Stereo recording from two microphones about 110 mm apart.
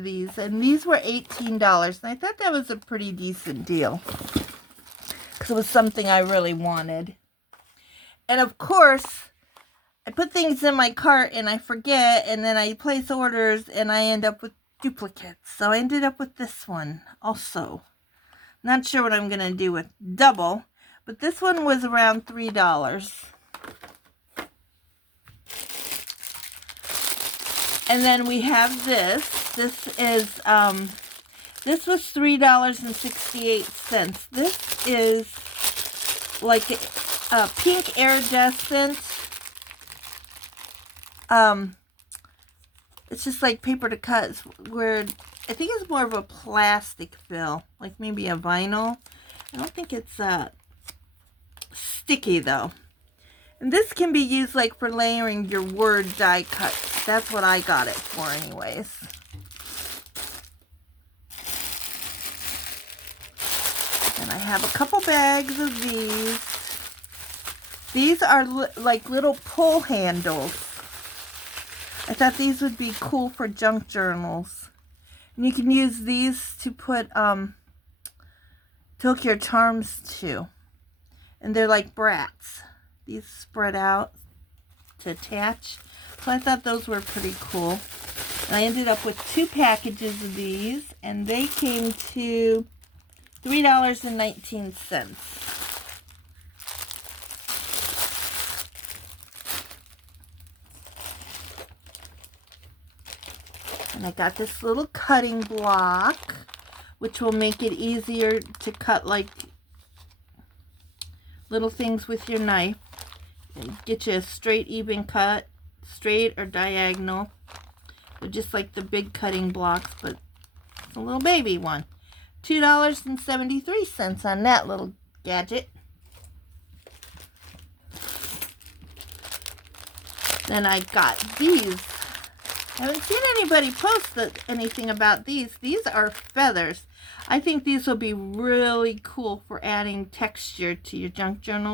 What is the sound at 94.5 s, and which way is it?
Speech, 55° left (ahead or behind).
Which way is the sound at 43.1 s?
25° left (ahead or behind).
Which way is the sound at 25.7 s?
70° left (ahead or behind).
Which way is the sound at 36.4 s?
65° left (ahead or behind).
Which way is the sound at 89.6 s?
90° left.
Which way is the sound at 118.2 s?
50° left (ahead or behind).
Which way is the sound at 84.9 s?
50° left (ahead or behind).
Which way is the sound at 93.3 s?
90° left.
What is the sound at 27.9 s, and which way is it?
Speech, 60° left (ahead or behind).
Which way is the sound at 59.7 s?
20° left (ahead or behind).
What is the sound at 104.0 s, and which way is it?
Speech, 40° left (ahead or behind).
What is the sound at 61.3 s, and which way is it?
Crushing, 90° left.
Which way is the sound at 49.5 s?
55° left (ahead or behind).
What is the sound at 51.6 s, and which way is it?
Speech, 45° left (ahead or behind).